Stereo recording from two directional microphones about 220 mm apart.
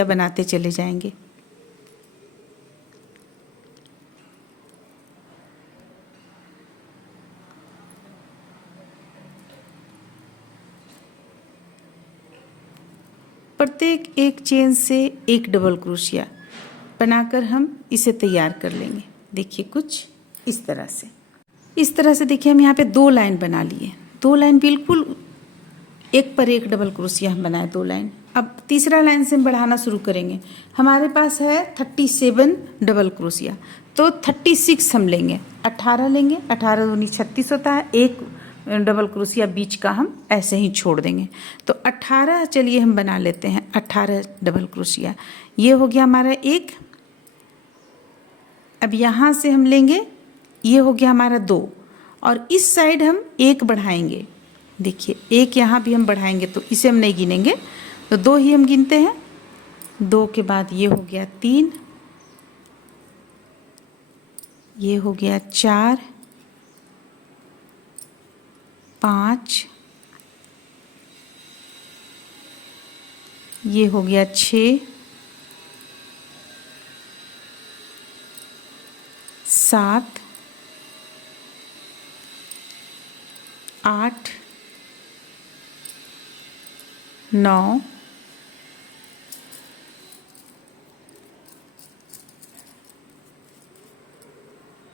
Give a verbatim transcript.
बनाते चले जाएंगे। प्रत्येक एक चेन से एक डबल क्रोशिया बनाकर हम इसे तैयार कर लेंगे। देखिए कुछ इस तरह से इस तरह से देखिए हम यहाँ पे दो लाइन बना लिए, दो लाइन बिल्कुल एक पर एक डबल क्रोशिया हम बनाए दो लाइन। अब तीसरा लाइन से हम बढ़ाना शुरू करेंगे। हमारे पास है थर्टी सेवन डबल क्रोशिया, तो थर्टी सिक्स हम लेंगे, अठारह लेंगे, अठारह दूनी छत्तीस होता है, एक डबल क्रोशिया बीच का हम ऐसे ही छोड़ देंगे। तो अठारह चलिए हम बना लेते हैं, अठारह डबल क्रोशिया। ये हो गया हमारा एक। अब यहाँ से हम लेंगे, ये हो गया हमारा दो, और इस साइड हम एक बढ़ाएंगे। देखिए एक यहाँ भी हम बढ़ाएंगे, तो इसे हम नहीं गिनेंगे, तो दो ही हम गिनते हैं। दो के बाद ये हो गया तीन, ये हो गया चार, पाँच, ये हो गया छः, सात, आठ, नौ,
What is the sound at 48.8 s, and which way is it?
Speech, 35° left (ahead or behind).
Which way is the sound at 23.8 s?
35° left (ahead or behind).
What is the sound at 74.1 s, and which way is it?
Speech, 40° left (ahead or behind).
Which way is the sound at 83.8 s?
40° left (ahead or behind).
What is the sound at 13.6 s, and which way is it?
A woman's voice, 35° left (ahead or behind).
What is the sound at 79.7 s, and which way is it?
Speech, 35° left (ahead or behind).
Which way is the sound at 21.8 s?
30° left (ahead or behind).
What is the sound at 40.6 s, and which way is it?
A woman's voice, 40° left (ahead or behind).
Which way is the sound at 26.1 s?
35° left (ahead or behind).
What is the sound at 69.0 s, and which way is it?
Speech, 40° left (ahead or behind).